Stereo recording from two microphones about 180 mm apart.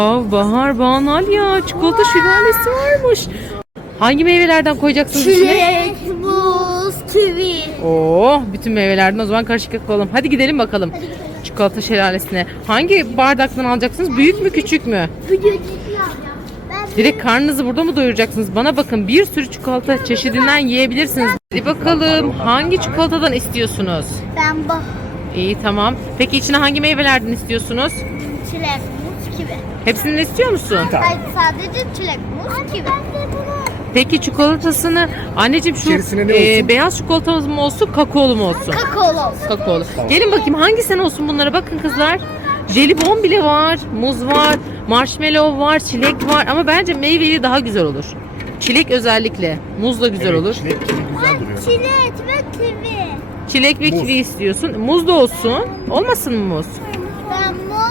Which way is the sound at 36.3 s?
10° right (ahead or behind).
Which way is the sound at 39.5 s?
25° right (ahead or behind).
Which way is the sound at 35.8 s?
60° right (ahead or behind).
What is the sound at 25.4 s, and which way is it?
Speech, 5° right (ahead or behind).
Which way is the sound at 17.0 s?
5° right (ahead or behind).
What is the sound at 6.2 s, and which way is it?
Child singing, 25° right (ahead or behind).